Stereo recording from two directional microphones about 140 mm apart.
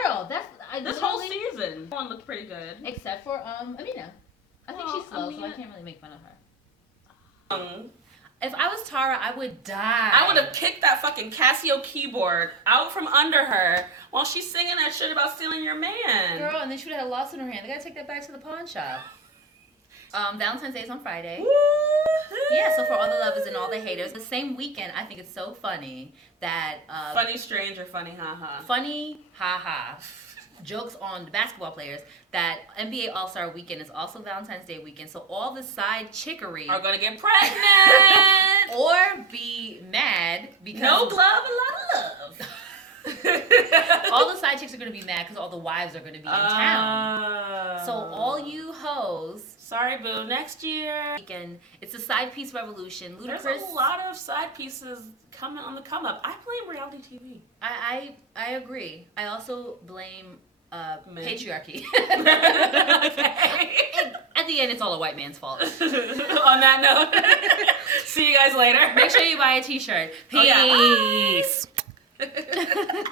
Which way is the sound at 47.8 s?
5° left (ahead or behind).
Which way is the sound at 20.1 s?
5° left (ahead or behind).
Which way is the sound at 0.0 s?
20° left (ahead or behind).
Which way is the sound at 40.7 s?
25° right (ahead or behind).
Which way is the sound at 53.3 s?
25° right (ahead or behind).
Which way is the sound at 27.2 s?
20° right (ahead or behind).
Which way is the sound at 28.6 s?
5° left (ahead or behind).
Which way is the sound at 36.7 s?
20° right (ahead or behind).